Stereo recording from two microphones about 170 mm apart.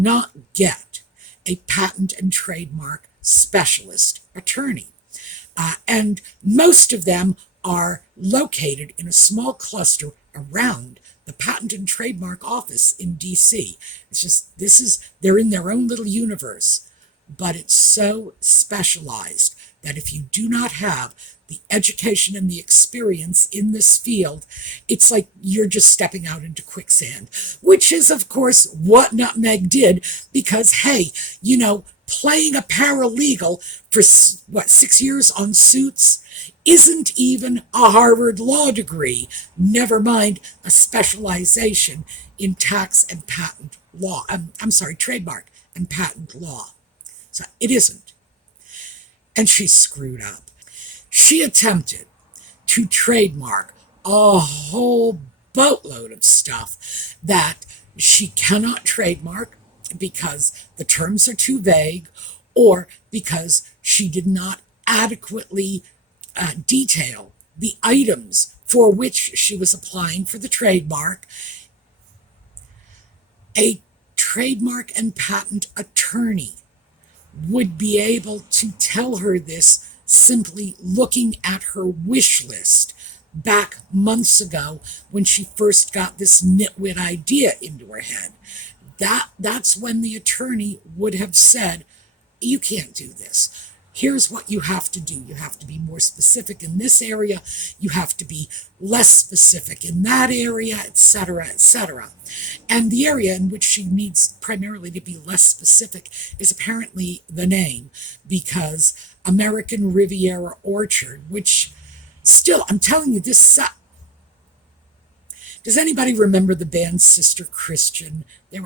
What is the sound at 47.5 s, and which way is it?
Speech, 55° right (ahead or behind).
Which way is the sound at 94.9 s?
50° right (ahead or behind).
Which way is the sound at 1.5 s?
50° right (ahead or behind).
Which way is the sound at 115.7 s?
55° right (ahead or behind).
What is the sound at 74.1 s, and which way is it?
Speech, 50° right (ahead or behind).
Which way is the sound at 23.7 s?
50° right (ahead or behind).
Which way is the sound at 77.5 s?
50° right (ahead or behind).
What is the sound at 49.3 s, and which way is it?
Speech, 50° right (ahead or behind).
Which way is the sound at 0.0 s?
50° right (ahead or behind).